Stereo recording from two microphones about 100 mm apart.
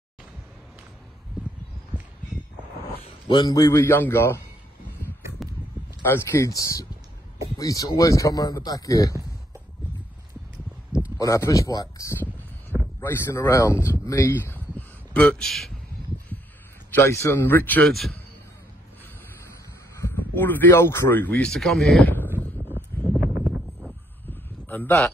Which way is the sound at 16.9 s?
25° left (ahead or behind).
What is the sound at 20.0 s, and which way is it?
Speech, 20° left (ahead or behind).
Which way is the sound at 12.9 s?
25° left (ahead or behind).